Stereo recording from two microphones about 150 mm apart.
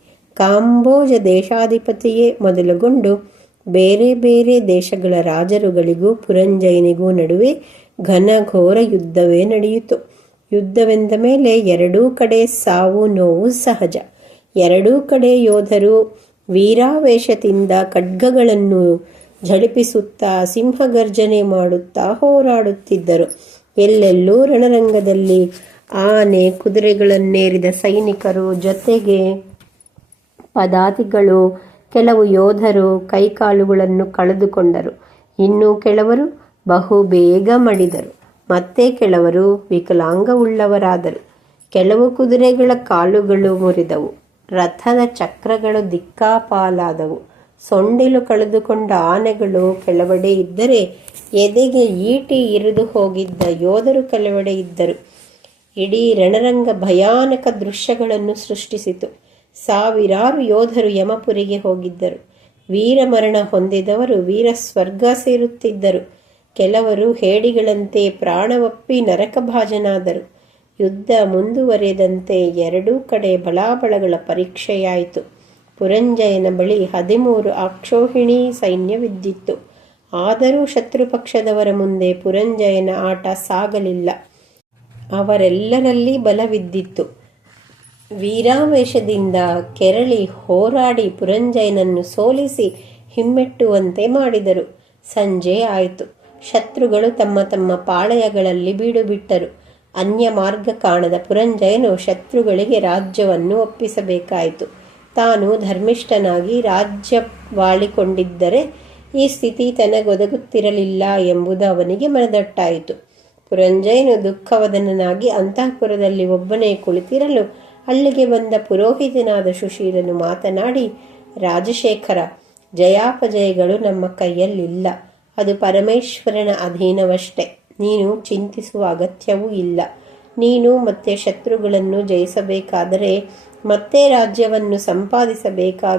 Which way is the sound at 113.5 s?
45° right (ahead or behind).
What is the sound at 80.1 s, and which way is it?
A woman's voice, 45° right (ahead or behind).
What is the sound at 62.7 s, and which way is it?
A woman's voice, 45° right (ahead or behind).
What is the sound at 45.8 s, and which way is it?
A woman's voice, 15° right (ahead or behind).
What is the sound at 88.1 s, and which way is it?
A woman's voice, 40° right (ahead or behind).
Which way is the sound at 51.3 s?
35° right (ahead or behind).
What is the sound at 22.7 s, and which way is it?
Speech, 45° right (ahead or behind).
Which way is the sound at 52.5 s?
45° right (ahead or behind).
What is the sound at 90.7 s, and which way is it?
A woman's voice, 45° right (ahead or behind).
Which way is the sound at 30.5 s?
10° left (ahead or behind).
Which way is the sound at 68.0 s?
45° right (ahead or behind).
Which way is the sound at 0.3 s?
45° right (ahead or behind).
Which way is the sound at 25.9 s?
20° right (ahead or behind).